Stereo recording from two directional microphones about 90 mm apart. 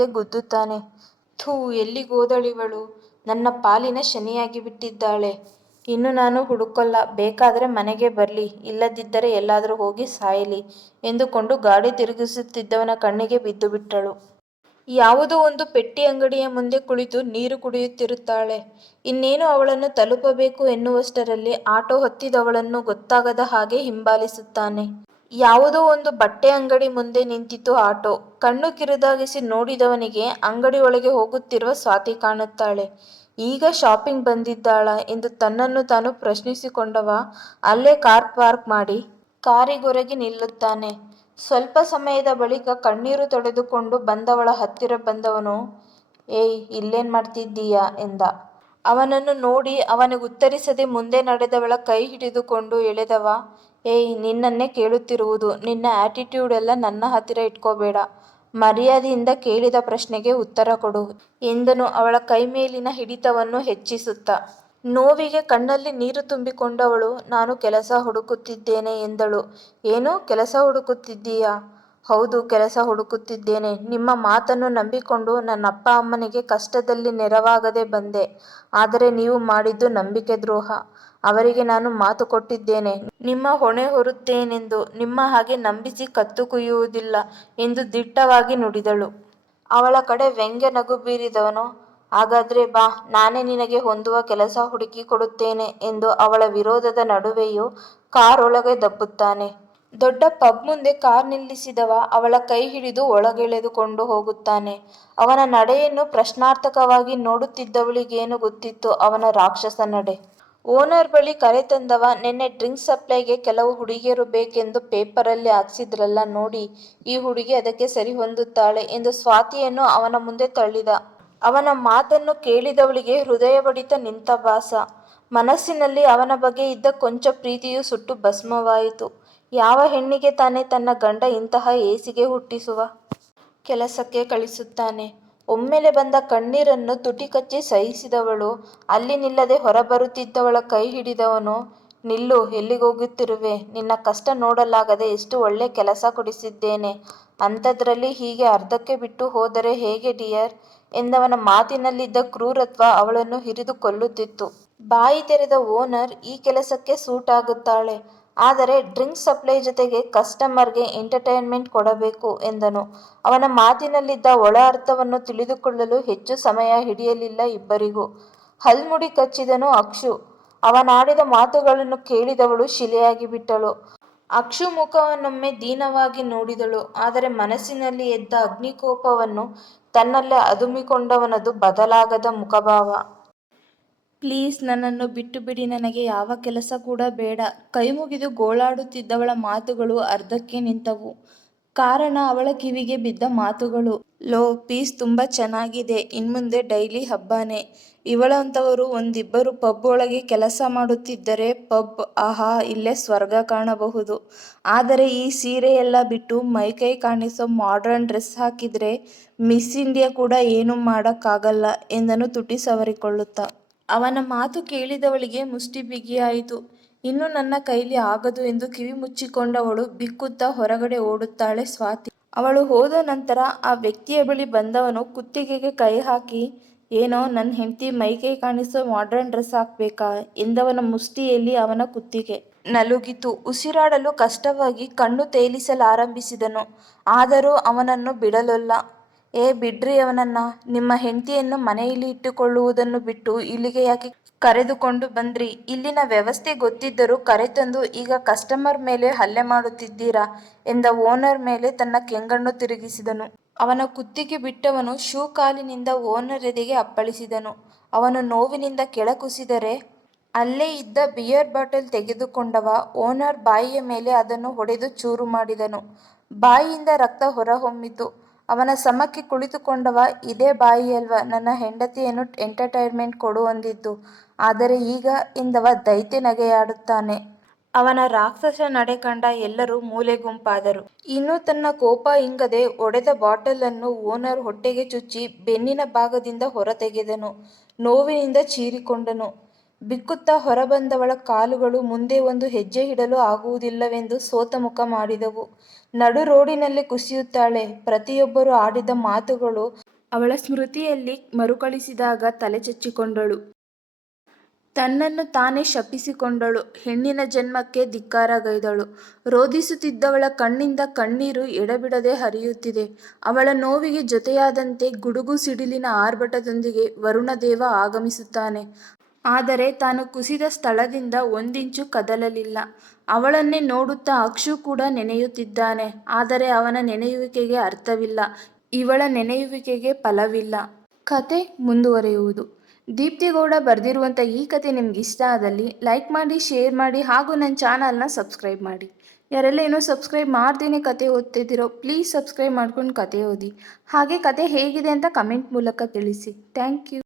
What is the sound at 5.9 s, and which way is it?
A woman's voice, 15° right (ahead or behind).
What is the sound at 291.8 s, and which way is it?
Speech, 30° left (ahead or behind).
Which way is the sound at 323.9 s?
15° right (ahead or behind).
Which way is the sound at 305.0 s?
20° right (ahead or behind).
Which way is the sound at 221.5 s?
5° right (ahead or behind).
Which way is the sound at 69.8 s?
5° left (ahead or behind).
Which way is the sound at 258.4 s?
Centre (ahead or behind).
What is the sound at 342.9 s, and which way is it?
A child's voice, 50° right (ahead or behind).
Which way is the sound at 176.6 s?
65° left (ahead or behind).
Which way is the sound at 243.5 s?
Centre (ahead or behind).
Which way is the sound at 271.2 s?
40° right (ahead or behind).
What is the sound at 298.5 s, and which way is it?
Speech, 25° left (ahead or behind).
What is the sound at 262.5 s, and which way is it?
A woman's voice, centre (ahead or behind).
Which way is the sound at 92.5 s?
5° left (ahead or behind).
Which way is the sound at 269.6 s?
Centre (ahead or behind).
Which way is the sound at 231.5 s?
15° right (ahead or behind).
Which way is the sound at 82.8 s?
40° right (ahead or behind).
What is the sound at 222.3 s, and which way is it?
A woman's voice, 25° right (ahead or behind).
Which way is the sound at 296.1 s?
30° left (ahead or behind).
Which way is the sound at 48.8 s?
15° right (ahead or behind).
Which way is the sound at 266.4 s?
Centre (ahead or behind).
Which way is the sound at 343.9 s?
35° right (ahead or behind).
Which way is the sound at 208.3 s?
5° right (ahead or behind).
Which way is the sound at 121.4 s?
20° right (ahead or behind).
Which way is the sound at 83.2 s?
20° right (ahead or behind).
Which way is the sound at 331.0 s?
45° right (ahead or behind).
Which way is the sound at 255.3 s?
5° right (ahead or behind).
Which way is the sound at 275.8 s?
45° right (ahead or behind).